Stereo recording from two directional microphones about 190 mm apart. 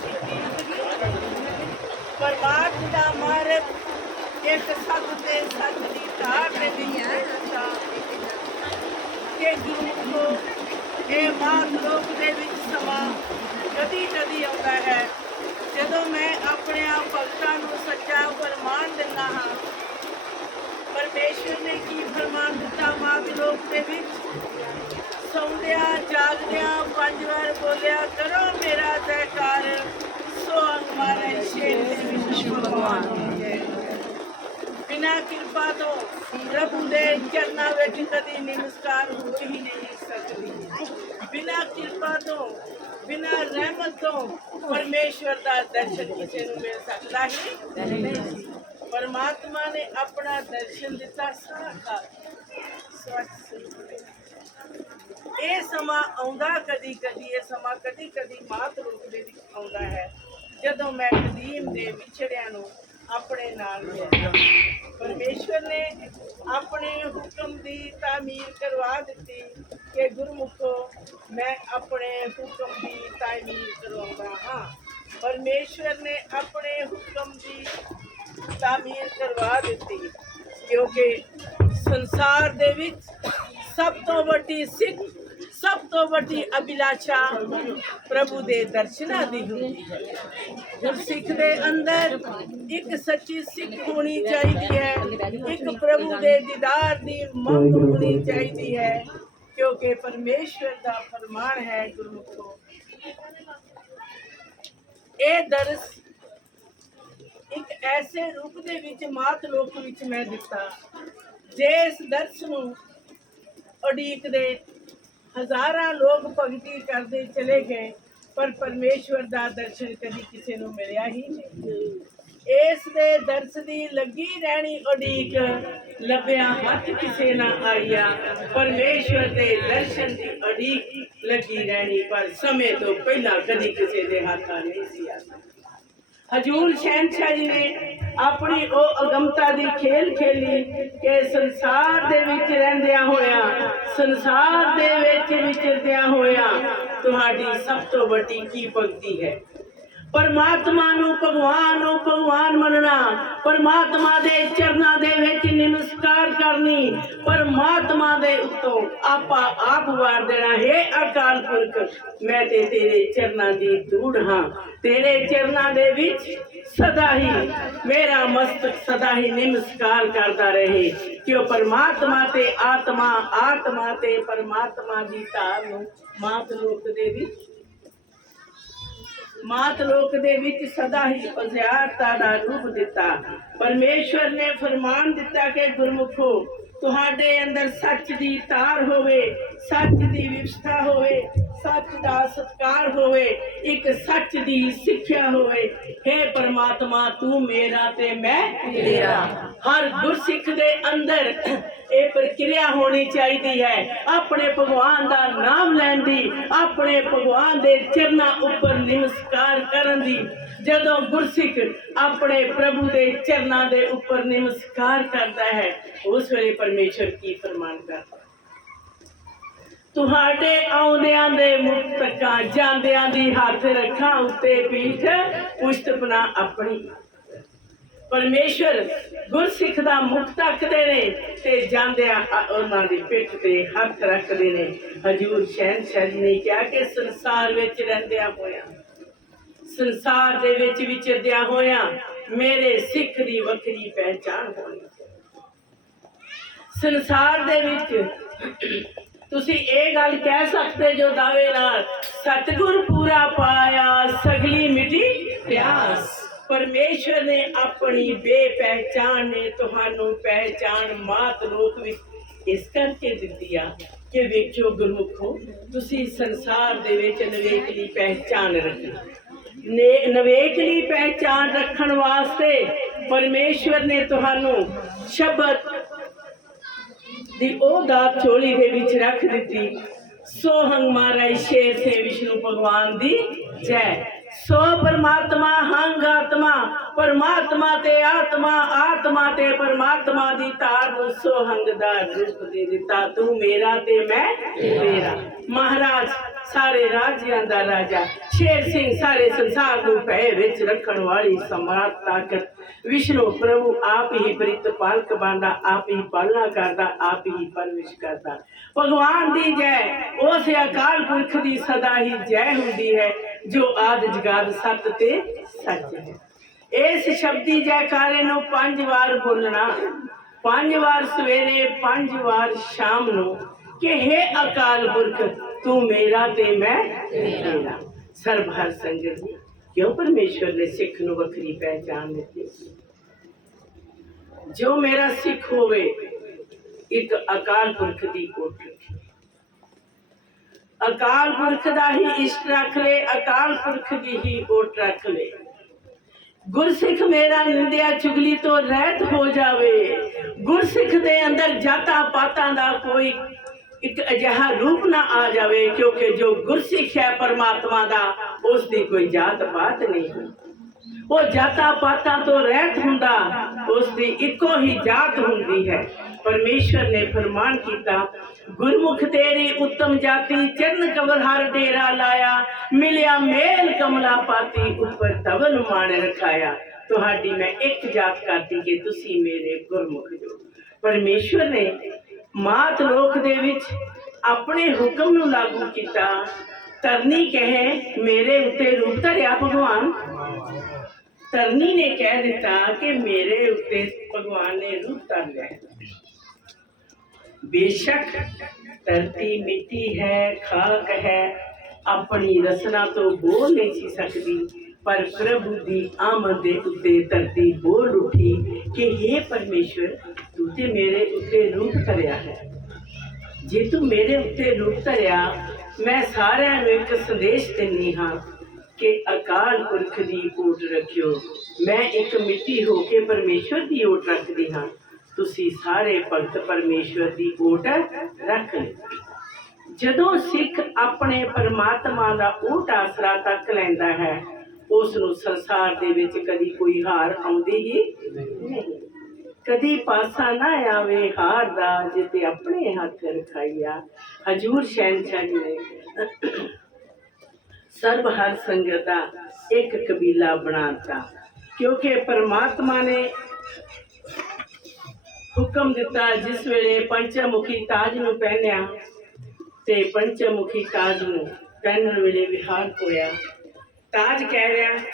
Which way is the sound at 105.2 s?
Centre (ahead or behind).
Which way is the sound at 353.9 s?
15° left (ahead or behind).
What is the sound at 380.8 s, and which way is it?
Speech, 10° left (ahead or behind).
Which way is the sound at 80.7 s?
5° left (ahead or behind).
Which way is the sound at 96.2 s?
5° left (ahead or behind).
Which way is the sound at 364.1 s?
10° left (ahead or behind).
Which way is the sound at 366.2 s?
10° left (ahead or behind).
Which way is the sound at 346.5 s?
15° left (ahead or behind).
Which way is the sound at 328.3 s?
15° left (ahead or behind).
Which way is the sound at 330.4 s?
10° left (ahead or behind).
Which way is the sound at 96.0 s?
10° right (ahead or behind).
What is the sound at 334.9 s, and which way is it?
A man's voice, 20° left (ahead or behind).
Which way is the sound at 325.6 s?
15° left (ahead or behind).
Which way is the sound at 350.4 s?
15° left (ahead or behind).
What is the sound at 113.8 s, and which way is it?
Speech, centre (ahead or behind).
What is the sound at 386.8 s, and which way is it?
Speech, 5° left (ahead or behind).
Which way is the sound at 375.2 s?
10° left (ahead or behind).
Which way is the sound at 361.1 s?
10° left (ahead or behind).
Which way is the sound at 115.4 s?
Centre (ahead or behind).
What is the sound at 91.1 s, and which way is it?
Speech, 10° right (ahead or behind).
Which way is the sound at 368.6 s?
10° left (ahead or behind).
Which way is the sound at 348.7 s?
20° left (ahead or behind).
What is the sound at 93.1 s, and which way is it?
Speech, 5° right (ahead or behind).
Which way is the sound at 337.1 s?
15° left (ahead or behind).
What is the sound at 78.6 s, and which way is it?
Speech, 10° right (ahead or behind).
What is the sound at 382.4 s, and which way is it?
Speech, 10° left (ahead or behind).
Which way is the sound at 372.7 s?
10° left (ahead or behind).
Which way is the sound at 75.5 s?
Centre (ahead or behind).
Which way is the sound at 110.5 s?
Centre (ahead or behind).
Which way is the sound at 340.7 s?
20° left (ahead or behind).